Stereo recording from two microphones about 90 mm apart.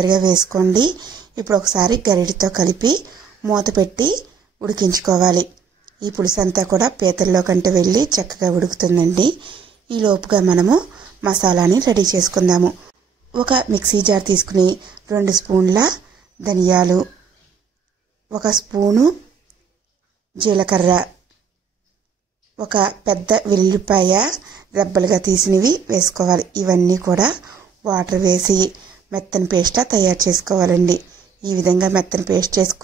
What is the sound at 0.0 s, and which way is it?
A woman's voice, 55° right (ahead or behind).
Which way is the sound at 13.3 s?
65° right (ahead or behind).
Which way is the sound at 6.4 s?
40° right (ahead or behind).